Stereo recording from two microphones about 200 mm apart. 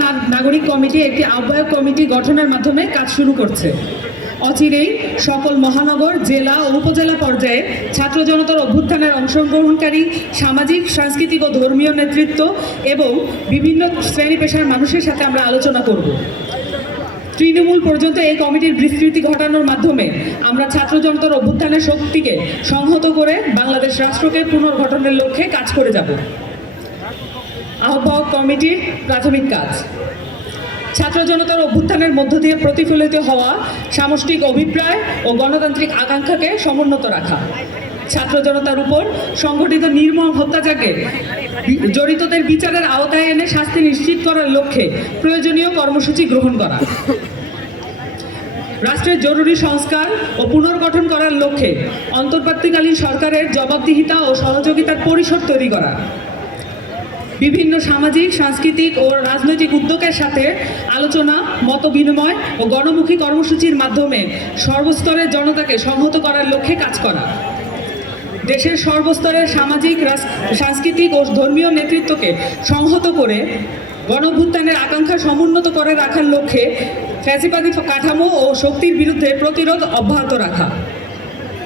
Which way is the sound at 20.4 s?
40° right (ahead or behind).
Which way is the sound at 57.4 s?
40° right (ahead or behind).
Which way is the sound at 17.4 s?
40° right (ahead or behind).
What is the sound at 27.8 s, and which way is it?
A man's voice, 40° right (ahead or behind).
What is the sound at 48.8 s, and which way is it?
A woman's voice, 40° right (ahead or behind).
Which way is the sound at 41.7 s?
40° right (ahead or behind).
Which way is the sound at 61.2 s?
40° right (ahead or behind).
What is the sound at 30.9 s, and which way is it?
A man's voice, 40° right (ahead or behind).